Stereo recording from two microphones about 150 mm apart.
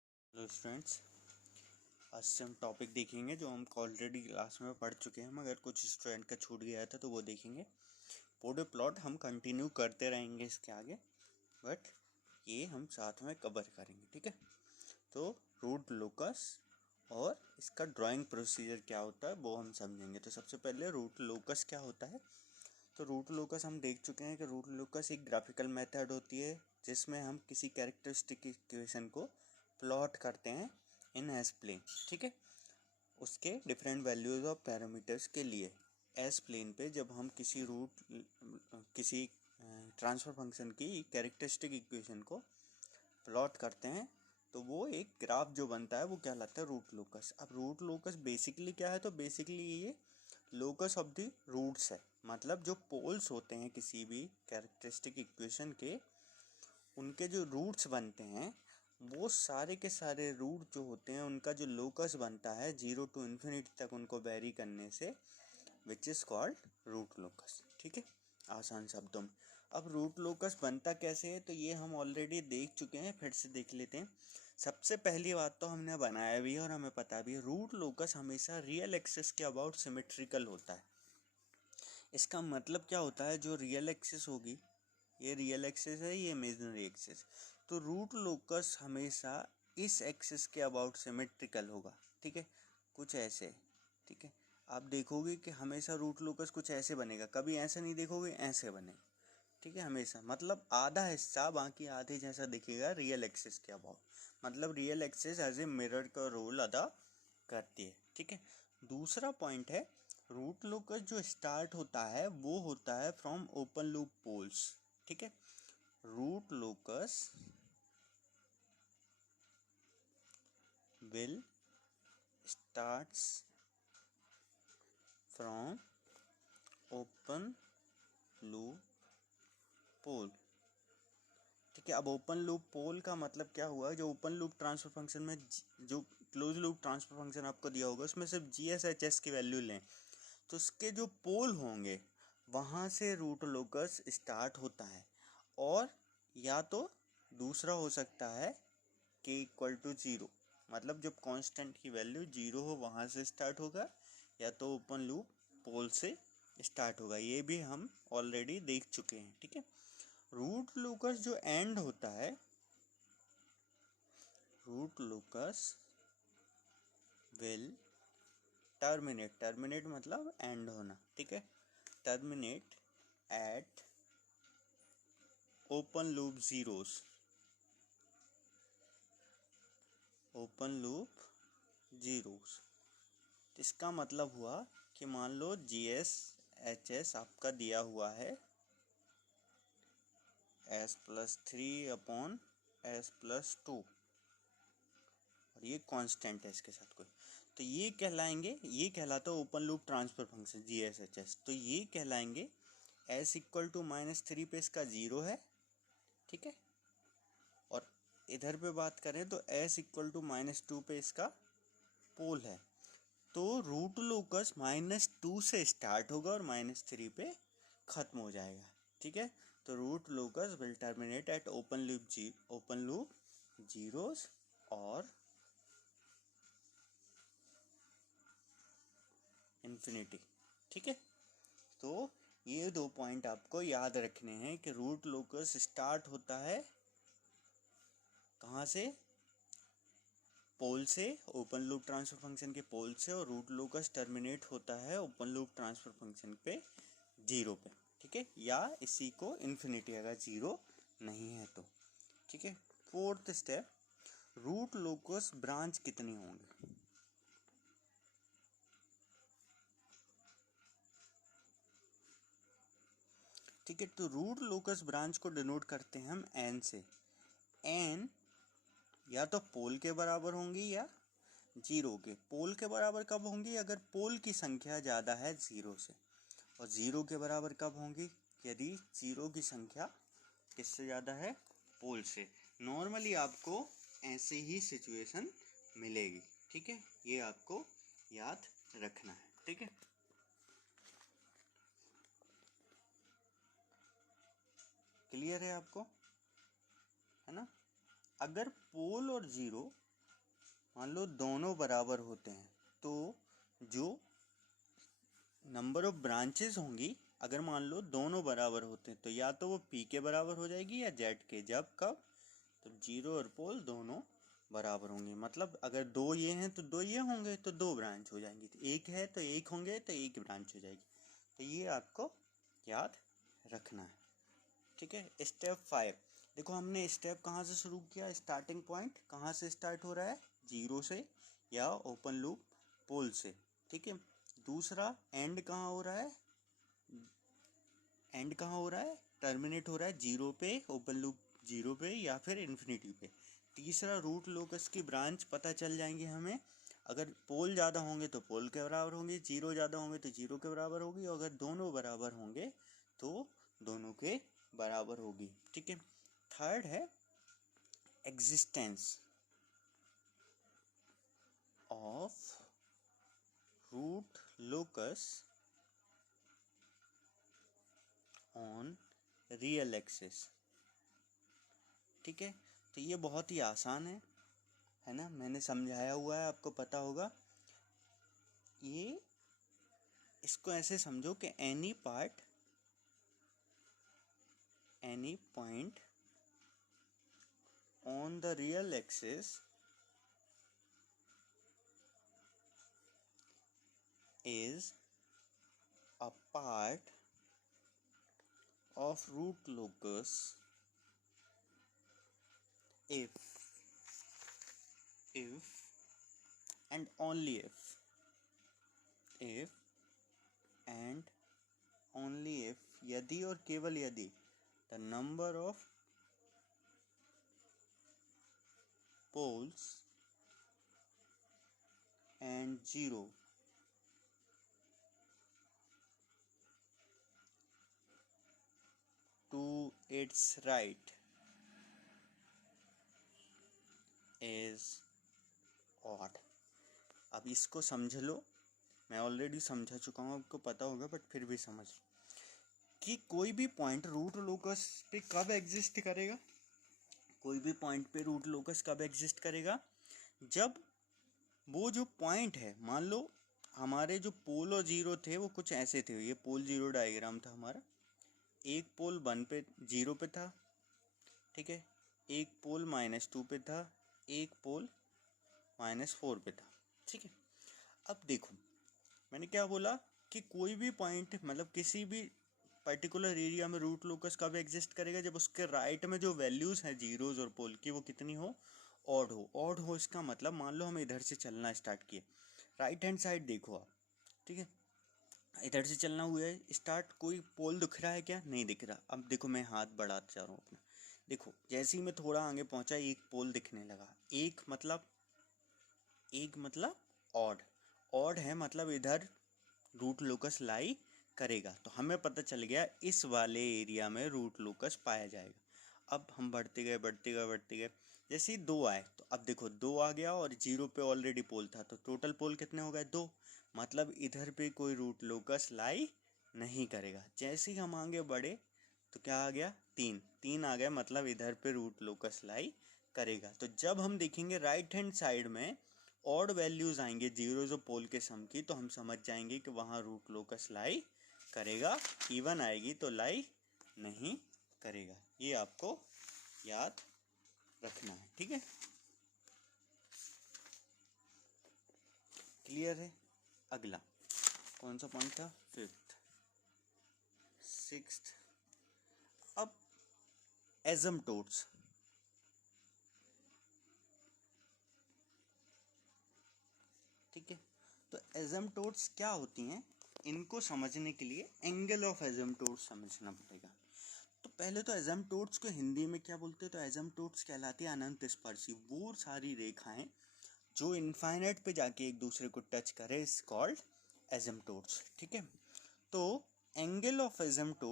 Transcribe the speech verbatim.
Hello students, आज से हम टॉपिक देखेंगे जो हम ऑलरेडी क्लास में पढ़ चुके हैं, मगर कुछ स्टूडेंट का छूट गया था तो वो देखेंगे। पोडो प्लॉट हम कंटिन्यू करते रहेंगे इसके आगे, बट ये हम साथ में कवर करेंगे, ठीक है। तो रूट लोकस और इसका ड्राइंग प्रोसीजर क्या होता है वो हम समझेंगे। तो सबसे पहले रूट लोकस क्या होता है। तो रूट लोकस हम देख चुके हैं कि रूट लोकस एक ग्राफिकल मेथड होती है जिसमें हम किसी कैरेक्टरिस्टिक इक्वेशन को प्लॉट करते हैं इन एस प्लेन, ठीक है, उसके डिफरेंट वैल्यूज ऑफ पैरामीटर्स के लिए। एस प्लेन पे जब हम किसी रूट किसी ट्रांसफर फंक्शन की कैरेक्टरिस्टिक इक्वेशन को प्लॉट करते हैं तो वो एक ग्राफ जो बनता है वो क्या कहलाता है, रूट लोकस। अब रूट लोकस बेसिकली क्या है, तो बेसिकली ये लोकस ऑफ द रूट्स है, मतलब जो पोल्स होते हैं किसी भी कैरेक्टरिस्टिक इक्वेशन के, उनके जो रूट्स बनते हैं वो सारे के सारे रूट जो होते हैं उनका जो लोकस बनता है जीरो टू इन्फिनिटी तक उनको वेरी करने से, which is called root locus, ठीक है, आसान शब्दों में। अब रूट लोकस बनता कैसे है तो ये हम ऑलरेडी देख चुके हैं, फिर से देख लेते हैं। सबसे पहली बात तो हमने बनाया भी है और हमें पता भी है, रूट लोकस हमेशा रियल एक्सिस के अबाउट सिमेट्रिकल होता है। इसका मतलब क्या होता है, जो रियल एक्सिस होगी, ये रियल एक्सिस है, ये इमेजिनरी एक्सिस, तो रूट लोकस हमेशा इस एक्सिस के अबाउट सिमेट्रिकल होगा, ठीक है, कुछ ऐसे, ठीक है। आप देखोगे कि हमेशा रूट लोकस कुछ ऐसे बनेगा, कभी ऐसे नहीं देखोगे, ऐसे बनेगा, ठीक है, हमेशा, मतलब आधा हिस्सा बाकी आधे जैसा दिखेगा रियल एक्सिस के अबाउट, मतलब real axis as a mirror का रोल अदा करती है, ठीक है। दूसरा पॉइंट है, रूट लोकस जो स्टार्ट होता है वो होता है फ्रॉम ओपन लूप पोल्स, ठीक है। Root locus will starts from open loop pole, ठीक है। अब ओपन लूप पोल का मतलब क्या हुआ, जो ओपन लूप ट्रांसफर फंक्शन में जो क्लोज लूप ट्रांसफर फंक्शन आपको दिया होगा उसमें सिर्फ जी एस एच एस की वैल्यू लें तो उसके जो पोल होंगे वहाँ से रूट लोकस स्टार्ट होता है, और या तो दूसरा हो सकता है के इक्वल टू जीरो, मतलब जब कांस्टेंट की वैल्यू जीरो हो वहाँ से स्टार्ट होगा, या तो ओपन लूप पोल से स्टार्ट होगा, ये भी हम ऑलरेडी देख चुके हैं, ठीक है। रूट लोकस जो एंड होता है, root locus will terminate, terminate मतलब एंड होना, ठीक है, terminate at open loop zeros, open loop zeros. इसका मतलब हुआ कि मान लो जी एस एच एस आपका दिया हुआ है S plus three upon S plus two, और ये कांस्टेंट है इसके साथ कोई, तो ये कहलाएंगे, ये कहलाता है open loop transfer function G S H S. तो ये कहलाएंगे S equal to minus three पे इसका जीरो है, ठीक है, और इधर पे बात करें तो s equal to minus two पे इसका पोल है, तो रूट लोकस माइनस टू से स्टार्ट होगा और माइनस थ्री पे ख़त्म हो जाएगा, ठीक है। तो root locus will terminate at open loop ji open loop zeros और इन्फिनिटी, ठीक है। तो ये दो पॉइंट आपको याद रखने हैं कि रूट लोकस स्टार्ट होता है कहाँ से, पोल से, ओपन लूप ट्रांसफर फंक्शन के पोल से, और रूट लोकस टर्मिनेट होता है ओपन लूप ट्रांसफर फंक्शन पे जीरो पे, ठीक है, या इसी को इन्फिनिटी अगर जीरो नहीं है तो, ठीक है। Fourth step, root locus branch कितनी होंगे, ठीक है। तो रूट लोकस ब्रांच को डिनोट करते हैं हम एन से, एन या तो पोल के बराबर होंगी या जीरो के। पोल के बराबर कब होंगी, अगर पोल की संख्या ज़्यादा है जीरो से, और जीरो के बराबर कब होंगी, यदि जीरो की संख्या किससे ज़्यादा है, पोल से। नॉर्मली आपको ऐसे ही सिचुएशन मिलेगी, ठीक है, ये आपको याद रखना है, ठीक है। क्लियर है आपको, है ना। अगर पोल और जीरो मान लो दोनों बराबर होते हैं तो जो नंबर ऑफ ब्रांचेस होंगी, अगर मान लो दोनों बराबर होते हैं तो या तो वो पी के बराबर हो जाएगी या जेड के। जब कब, तो जीरो और पोल दोनों बराबर होंगे। मतलब अगर दो ये हैं तो दो ये होंगे तो दो ब्रांच हो जाएंगी, तो एक है तो एक होंगे तो एक ब्रांच हो जाएगी। तो ये आपको याद रखना है, ठीक है। स्टेप फाइव, देखो हमने स्टेप कहाँ से शुरू किया, स्टार्टिंग पॉइंट कहाँ से स्टार्ट हो रहा है, जीरो से या ओपन लूप पोल से, ठीक है। दूसरा एंड कहाँ हो रहा है, एंड कहाँ हो रहा है, टर्मिनेट हो रहा है जीरो पे, ओपन लूप जीरो पे या फिर इन्फिनिटी पे। तीसरा रूट लोकस की ब्रांच पता चल जाएंगे हमें, अगर पोल ज़्यादा होंगे तो पोल के बराबर होंगे, जीरो ज़्यादा होंगे तो जीरो के बराबर होगी, और अगर दोनों बराबर होंगे तो दोनों के बराबर होगी, ठीक है। थर्ड है existence of root locus on real axis, ठीक है। तो ये बहुत ही आसान है, है ना, मैंने समझाया हुआ है, आपको पता होगा। ये इसको ऐसे समझो कि any part any point on the real axis is a part of root locus if if and only if if and only if यदि और केवल यदि the number of poles and zero to its right is odd। अब इसको समझ लो, मैं already समझा चुका हूँ, आपको पता होगा, बट फिर भी समझ कि कोई भी पॉइंट रूट लोकस पे कब एग्जिस्ट करेगा, कोई भी पॉइंट पे रूट लोकस कब एग्जिस्ट करेगा, जब वो जो पॉइंट है, मान लो हमारे जो पोल और जीरो थे वो कुछ ऐसे थे, ये पोल जीरो डायग्राम था हमारा, एक पोल वन पे जीरो पे था, ठीक है, एक पोल माइनस टू पे था, एक पोल माइनस फोर पे था, ठीक है। अब देखो मैंने क्या बोला कि कोई भी पॉइंट मतलब किसी भी पर्टिकुलर एरिया में रूट लोकस कब एग्जिस्ट करेगा, जब उसके राइट में जो वैल्यूज़ हैं जीरोज़ और पोल की वो कितनी हो, ऑड हो। ऑड हो इसका मतलब मान लो हम इधर से चलना स्टार्ट किए, राइट हैंड साइड देखो आप, ठीक है, इधर से चलना हुआ है स्टार्ट, कोई पोल दिख रहा है क्या, नहीं दिख रहा। अब देखो मैं हाथ बढ़ाते जा रहा हूँ अपना, देखो जैसे ही मैं थोड़ा आगे पहुँचा एक पोल दिखने लगा, एक मतलब एक मतलब ऑड, ऑड है मतलब इधर रूट लोकस लाई करेगा, तो हमें पता चल गया इस वाले एरिया में रूट लोकस पाया जाएगा। अब हम बढ़ते गए बढ़ते गए बढ़ते गए जैसे ही दो आए, तो अब देखो दो आ गया और जीरो पे ऑलरेडी पोल था, तो टोटल पोल कितने हो गए, दो, मतलब इधर पे कोई रूट लोकस लाई नहीं करेगा। जैसे ही हम आगे बढ़े तो क्या आ गया, तीन, तीन आ गया, मतलब इधर पे रूट लोकस लाई करेगा। तो जब हम देखेंगे राइट हैंड साइड में ऑड वैल्यूज़ आएंगे जीरोज़ और पोल के सम की, तो हम समझ जाएंगे कि वहाँ रूट लोकस लाई करेगा, इवन आएगी तो लाई नहीं करेगा। ये आपको याद रखना है, ठीक है, क्लियर है। अगला कौन सा पॉइंट था, फिफ्थ, सिक्स्थ। अब एसिम्पटोट्स, ठीक है, तो एसिम्पटोट्स क्या होती हैं, इनको समझने के लिए एंगल ऑफ एसिम्पटोट्स समझना पड़ेगा। तो पहले तो एसिम्पटोट्स को हिंदी में क्या बोलते हैं, तो एसिम्पटोट्स कहलाती है अनंत स्पर्शी, वो सारी रेखाएं जो इनफाइनाइट पे जाके एक दूसरे को टच करे, इज कॉल्ड एसिम्पटोट्स, ठीक है। तो एंगल ऑफ एसिम्पटोट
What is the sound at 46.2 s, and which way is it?
Speech, 30° left (ahead or behind).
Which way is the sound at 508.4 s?
35° left (ahead or behind).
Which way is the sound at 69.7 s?
30° left (ahead or behind).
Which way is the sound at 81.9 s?
30° left (ahead or behind).